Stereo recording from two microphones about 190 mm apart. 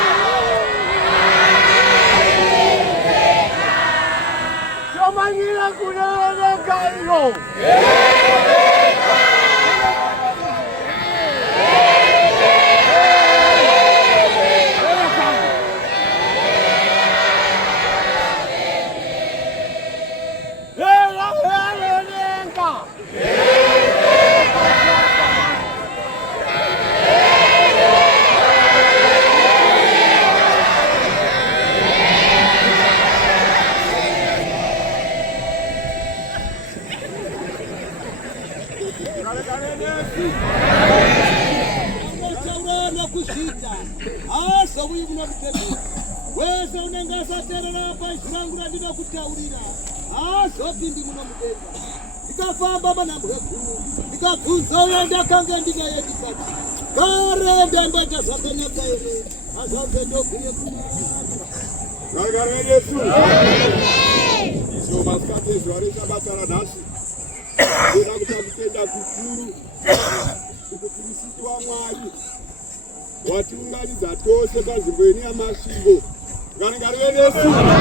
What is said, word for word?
Manila kuna na kayo. Asa wivu na kutemu weza unengasa tera na hapa isirangu na dina kutaurina asa pindi muna mdenda nikafamba bana mweku nikakunza uyenda kange ndiga yedipati kare mbembata sakanya kaile asante ndoku yeku Gagara Yesu Iso maskate zuarisha batara nasi Dina kutabitenda kukuru Kukutirisitu wa mwari Watiunganiza tose kazimbo ini ya mashingo. Gani gari Yesu.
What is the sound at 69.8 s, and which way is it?
Cough, 15° left (ahead or behind).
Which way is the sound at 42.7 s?
35° left (ahead or behind).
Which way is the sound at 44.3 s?
40° left (ahead or behind).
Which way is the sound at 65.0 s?
40° left (ahead or behind).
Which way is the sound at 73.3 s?
40° left (ahead or behind).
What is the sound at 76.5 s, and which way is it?
Speech, 40° left (ahead or behind).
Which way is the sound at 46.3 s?
40° left (ahead or behind).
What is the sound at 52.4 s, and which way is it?
Speech, 40° left (ahead or behind).